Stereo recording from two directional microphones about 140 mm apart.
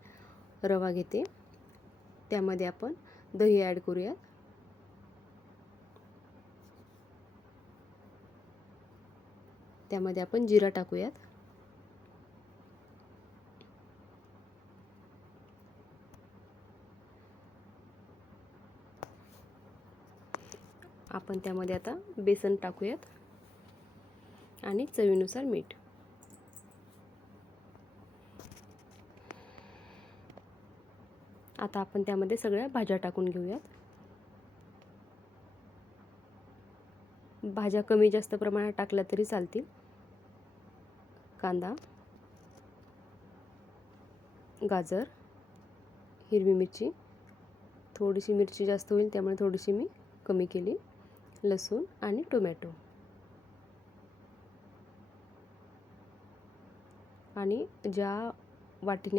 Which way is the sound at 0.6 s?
20° left (ahead or behind).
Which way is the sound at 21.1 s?
15° left (ahead or behind).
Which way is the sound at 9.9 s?
25° left (ahead or behind).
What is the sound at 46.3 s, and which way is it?
Speech, 20° left (ahead or behind).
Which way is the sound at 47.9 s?
20° left (ahead or behind).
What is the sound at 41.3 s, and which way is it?
A woman's voice, 20° left (ahead or behind).